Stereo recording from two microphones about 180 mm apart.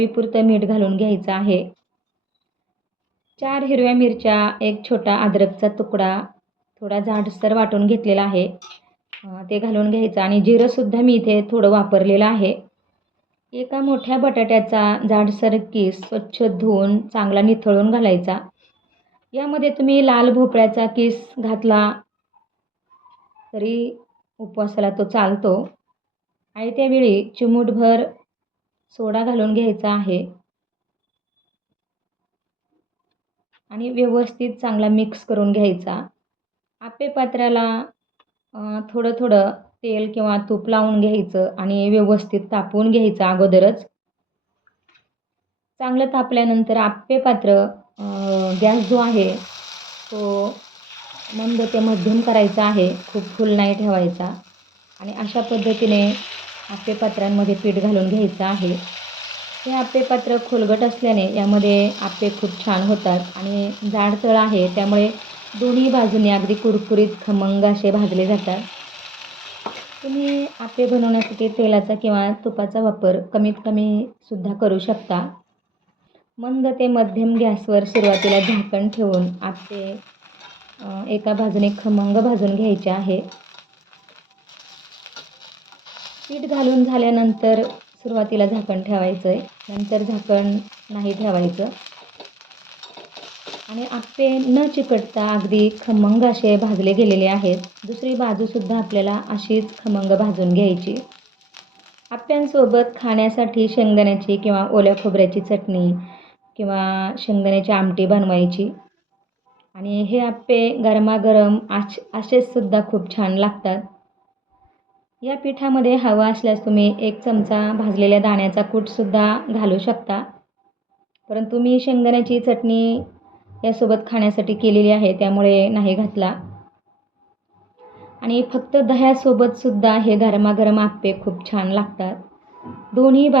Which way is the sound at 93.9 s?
35° right (ahead or behind).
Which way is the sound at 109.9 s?
30° right (ahead or behind).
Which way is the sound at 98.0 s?
30° right (ahead or behind).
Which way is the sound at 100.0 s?
30° right (ahead or behind).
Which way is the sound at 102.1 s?
30° right (ahead or behind).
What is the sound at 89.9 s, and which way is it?
Stir, 30° right (ahead or behind).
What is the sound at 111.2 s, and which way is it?
A woman's voice, 30° right (ahead or behind).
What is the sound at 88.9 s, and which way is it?
Speech, 30° right (ahead or behind).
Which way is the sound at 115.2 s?
30° right (ahead or behind).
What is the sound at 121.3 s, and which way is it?
A woman's voice, 30° right (ahead or behind).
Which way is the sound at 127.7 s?
30° right (ahead or behind).